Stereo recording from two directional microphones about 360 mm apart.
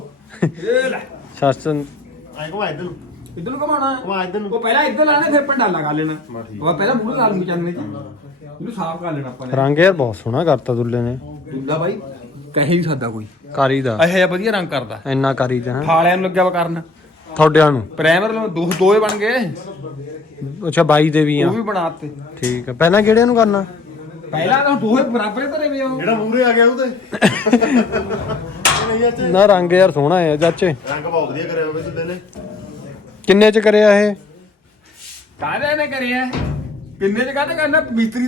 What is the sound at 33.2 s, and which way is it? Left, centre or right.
Speech, centre.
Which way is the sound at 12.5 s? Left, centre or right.
Centre.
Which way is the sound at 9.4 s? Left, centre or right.
Centre.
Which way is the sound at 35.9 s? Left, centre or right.
Centre.